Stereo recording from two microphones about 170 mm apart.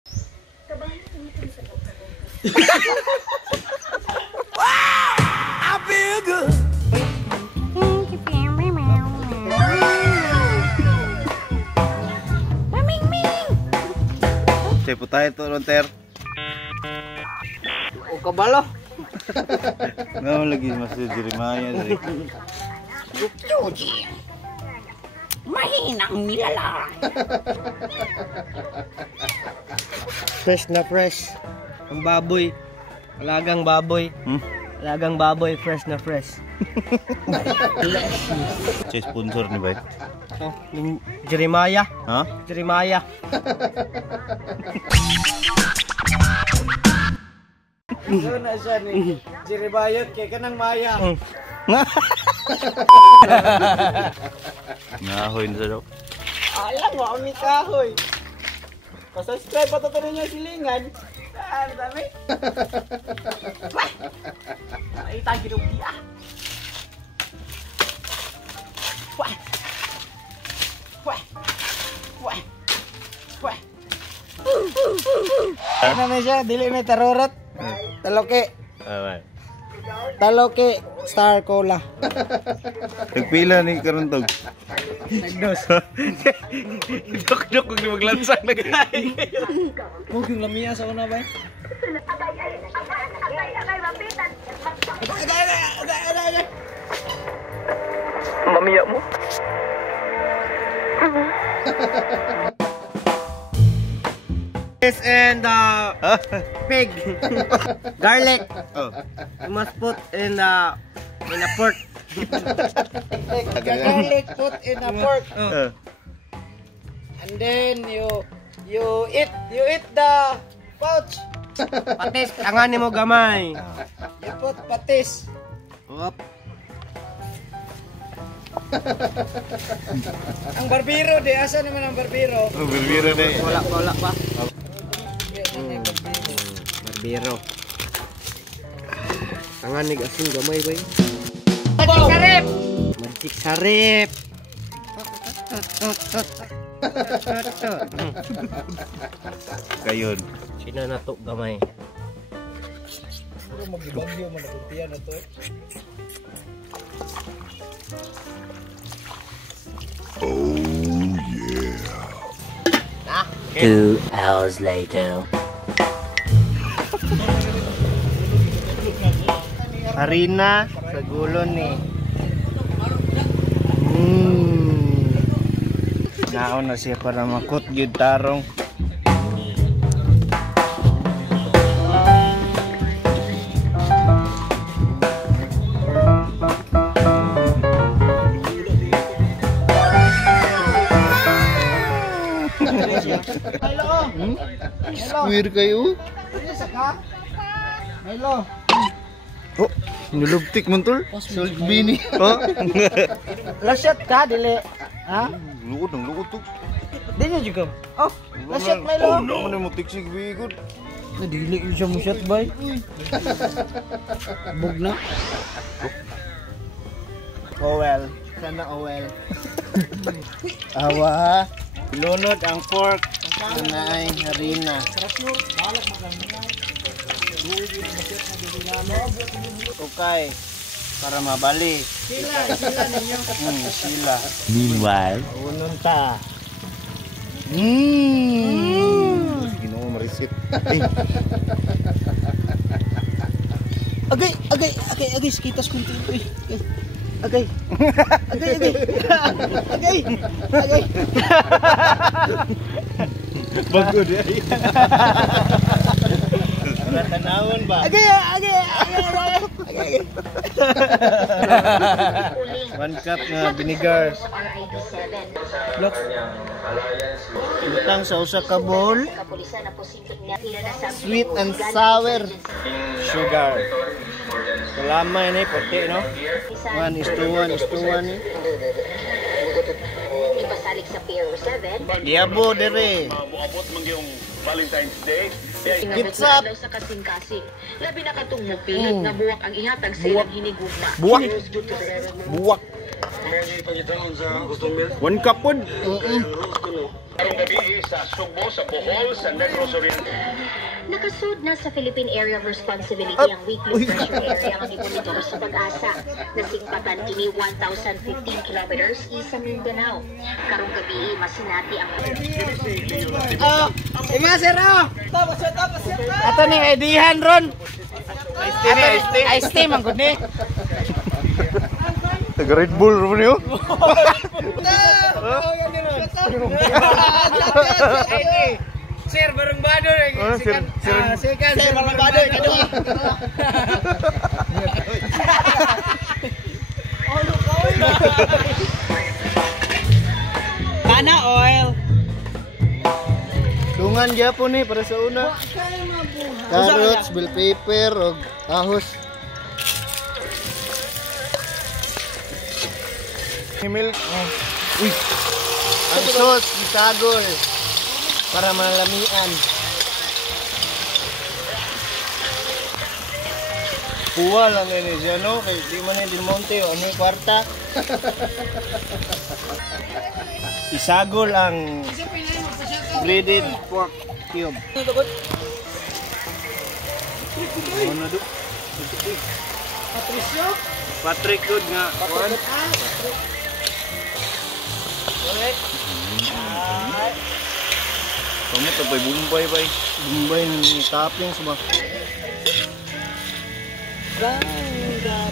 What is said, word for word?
I feel good. Cek po tayo to, Ronter. O kabalo. Ngayon lagi masih Jeremiah dari. Chuchi. Mahinang nilala. Fresh na fresh. Ang baboy. Alagang baboy. Hmm? Alagang baboy, fresh na fresh. Cek sponsor ni ba? Oh, Jeremiah. Ha? Jeremiah. Ano na siya ni Jeremiah kay kanang Maya. Ngahoy na daw. Alam mo ang kahoy. Pa-subscribe pa to niya silingan. Ano dami? Ay tagi daw dia. Wah. Wah. Wah. Wah. Ano na siya? Dili na tarorot. Taloke. Alright. Taloke Star Cola. Nagpila ni karuntog. Nagdos. Dok-dok kung maglansang na kain. Huwag yung lamia sa una ba? Mamiya mo? Yes, and uh, pig, garlic. Oh. You must put in uh, in a pork. Garlic put in a pork. Oh. And then you you eat you eat the pouch. Patis, tangan mo gamay. You put patis. Op. Ang barbero de, asa naman ang barbero? Oh, barbero de. Wala wala pa. Hmm. Barbero. Tangan ni asin gamay bay. Magic sarip. Magic sarip. Kayon. Sina na to gamay. Puro magibagyo man naguntian na to. Oh yeah. Nah. Two hours later. Harina sa gulo ni. Hmm. Naon na siya para makut gyud tarong. Hello. Hmm? Square kayo? Hello. Oh, nilubtik man tol. Salt bini. Oh. Lasyat ka dili. Ha? Lukot ng lukot to. Dili juga. Oh, lasyat Milo. Oh, no, mo tiksig bigod. Nadili yun siya mo shot bay. Bug na. Oh well. Sana oh well. Awa. Lunod ang pork. Nanay harina. Okay. Para mabali. Sila, sila ninyo. Hmm, sila. Meanwhile. Unong ta. Hmm. Ginoo marisit. Agay, agay, agay, agay, sekitas kunti ito eh. Agay. Agay, agay. Agay. Agay. Bago dia. Karena tanawon ba? Agay, agay, agay, agay. Agay. One cup na vinegar. Look. Lutang sa usa ka bowl. Sweet and sour sugar. Kalamay ni puti no. One is to one is to one ni. Ipasalig sa Pier seven. Diabo dire. Moabot man gyung Valentine's Day. Pizza sa kasing-kasing. Labi na katong mupilit na buwak ang ihatag sa ilang hinigugma. Buwak. Buwak. One cup po. Karong gabi sa Sugbo, sa Bohol, sa Negros Oriental. Nakasud na sa Philippine Area of Responsibility ang weekly pressure area ang ibumidor sa Pag-asa. Nasingpatan kini one thousand fifteen kilometers isa Mindanao. Karong gabi masinati ang Oh, imasero. Tapos tapos ato ni edihan ron. Ice tea, ice tea. Ice tea man gud ni. Taga Red Bull ron yo. Sir bareng badoy lagi. Sikan. Sikan sir bareng badoy kedua. Oh lu kawin. Kana oil. Dungan gyapon ni para sa una. Carrots, bell pepper og ahos. Milk. Uy. Ang sauce bitagol para malamian. Puwa lang ini siya no, kay di man ni Del Monte o ano kwarta. Isagol ang breaded pork cube. Ano do? Patricio? Patrick good nga. Patrick. Correct. Alright. Kamu to bay Bombay bay. Bombay ni toppings ba?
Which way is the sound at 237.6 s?
25° left (ahead or behind).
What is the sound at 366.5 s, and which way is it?
Speech, 50° left (ahead or behind).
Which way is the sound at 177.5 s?
5° right (ahead or behind).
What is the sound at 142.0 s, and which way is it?
Speech, 5° right (ahead or behind).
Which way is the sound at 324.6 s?
60° left (ahead or behind).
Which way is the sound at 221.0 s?
15° left (ahead or behind).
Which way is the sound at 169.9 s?
Centre (ahead or behind).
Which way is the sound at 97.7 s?
15° left (ahead or behind).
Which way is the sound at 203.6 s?
10° right (ahead or behind).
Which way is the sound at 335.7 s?
40° right (ahead or behind).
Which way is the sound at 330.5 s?
65° left (ahead or behind).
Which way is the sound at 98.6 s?
25° left (ahead or behind).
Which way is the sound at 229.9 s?
25° left (ahead or behind).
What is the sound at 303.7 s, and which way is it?
Speech, 5° left (ahead or behind).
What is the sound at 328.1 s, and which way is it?
Speech, 60° left (ahead or behind).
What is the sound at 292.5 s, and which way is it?
Speech, 25° left (ahead or behind).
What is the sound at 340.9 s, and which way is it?
Music, 40° right (ahead or behind).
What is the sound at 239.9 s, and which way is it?
Music, 20° left (ahead or behind).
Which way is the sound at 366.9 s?
40° left (ahead or behind).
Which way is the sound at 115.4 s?
65° right (ahead or behind).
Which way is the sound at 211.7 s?
15° right (ahead or behind).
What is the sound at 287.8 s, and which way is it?
Speech, 50° left (ahead or behind).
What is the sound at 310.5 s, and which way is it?
Speech, 35° left (ahead or behind).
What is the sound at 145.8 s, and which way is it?
Speech, 5° right (ahead or behind).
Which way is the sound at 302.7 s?
45° left (ahead or behind).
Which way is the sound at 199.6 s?
5° left (ahead or behind).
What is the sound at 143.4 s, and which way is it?
Speech, 15° right (ahead or behind).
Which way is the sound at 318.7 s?
5° left (ahead or behind).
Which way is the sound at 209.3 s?
Centre (ahead or behind).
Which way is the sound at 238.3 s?
Centre (ahead or behind).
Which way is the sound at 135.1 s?
Centre (ahead or behind).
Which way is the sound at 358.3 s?
25° left (ahead or behind).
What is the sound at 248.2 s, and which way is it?
Speech, 20° right (ahead or behind).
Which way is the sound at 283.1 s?
35° left (ahead or behind).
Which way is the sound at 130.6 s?
60° left (ahead or behind).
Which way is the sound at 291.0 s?
15° left (ahead or behind).